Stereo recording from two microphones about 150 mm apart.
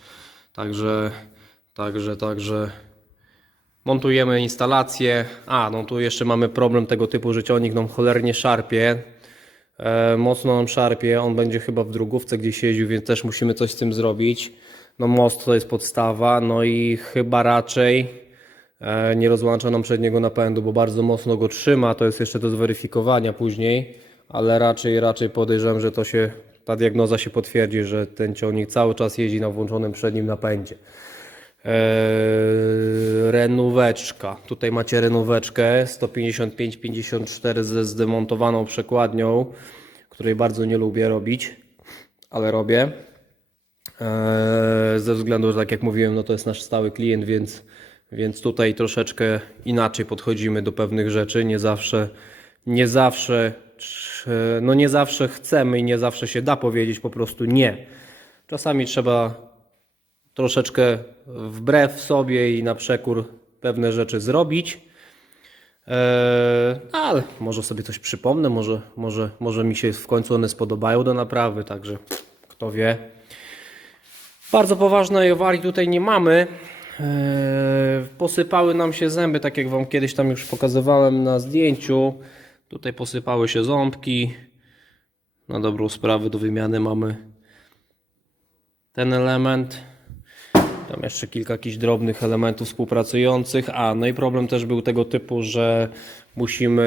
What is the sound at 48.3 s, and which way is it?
Speech, 10° right (ahead or behind).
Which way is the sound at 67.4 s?
20° right (ahead or behind).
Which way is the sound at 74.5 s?
15° right (ahead or behind).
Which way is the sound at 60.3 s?
5° right (ahead or behind).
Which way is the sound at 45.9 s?
35° right (ahead or behind).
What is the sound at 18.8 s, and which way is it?
Speech, 15° right (ahead or behind).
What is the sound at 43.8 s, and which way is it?
Mantra, 25° left (ahead or behind).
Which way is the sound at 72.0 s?
15° left (ahead or behind).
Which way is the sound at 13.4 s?
40° left (ahead or behind).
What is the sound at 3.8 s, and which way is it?
Speech, centre (ahead or behind).